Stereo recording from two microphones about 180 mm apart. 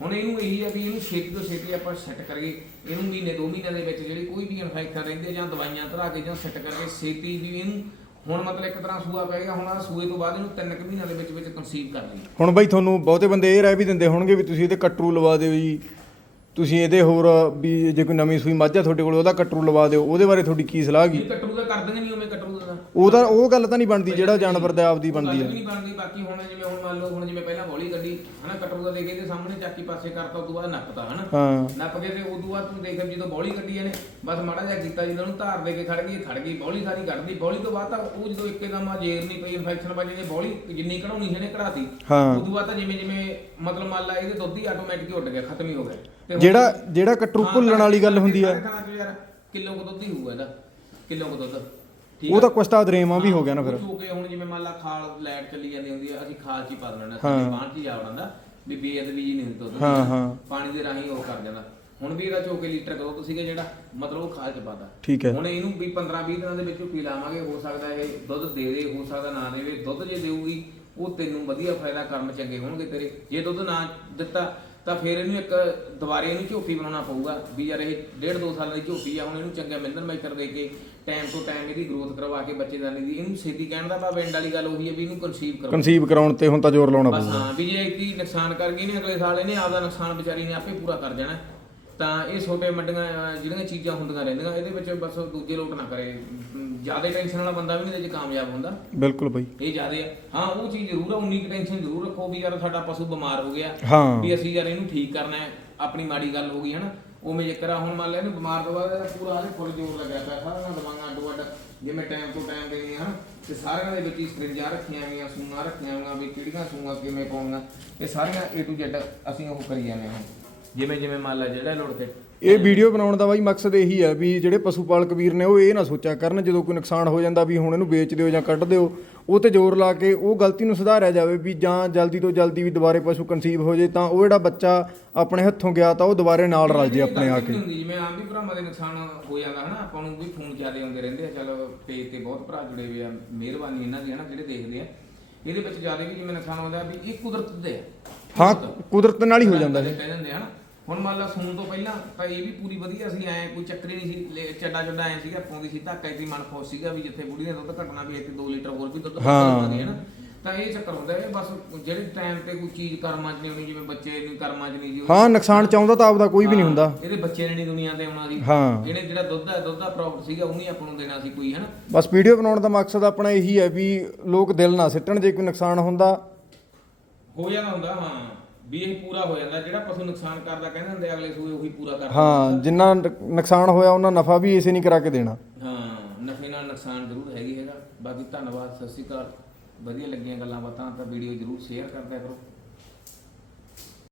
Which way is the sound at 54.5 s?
20° right (ahead or behind).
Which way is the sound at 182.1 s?
5° left (ahead or behind).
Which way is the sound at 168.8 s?
25° right (ahead or behind).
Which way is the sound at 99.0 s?
5° right (ahead or behind).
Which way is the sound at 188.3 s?
30° right (ahead or behind).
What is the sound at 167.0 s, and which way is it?
A man's voice, 25° right (ahead or behind).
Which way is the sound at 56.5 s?
25° right (ahead or behind).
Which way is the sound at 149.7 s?
20° right (ahead or behind).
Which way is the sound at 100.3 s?
25° right (ahead or behind).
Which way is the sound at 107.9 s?
25° right (ahead or behind).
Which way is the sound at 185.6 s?
30° right (ahead or behind).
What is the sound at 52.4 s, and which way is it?
A man's voice, 5° left (ahead or behind).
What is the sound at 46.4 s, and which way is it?
A man's voice, centre (ahead or behind).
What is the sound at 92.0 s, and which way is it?
A man's voice, 20° right (ahead or behind).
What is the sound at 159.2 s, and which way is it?
A man's voice, centre (ahead or behind).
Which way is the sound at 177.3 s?
30° right (ahead or behind).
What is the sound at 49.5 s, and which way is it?
A man's voice, 20° right (ahead or behind).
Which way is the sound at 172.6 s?
5° left (ahead or behind).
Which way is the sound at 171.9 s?
5° left (ahead or behind).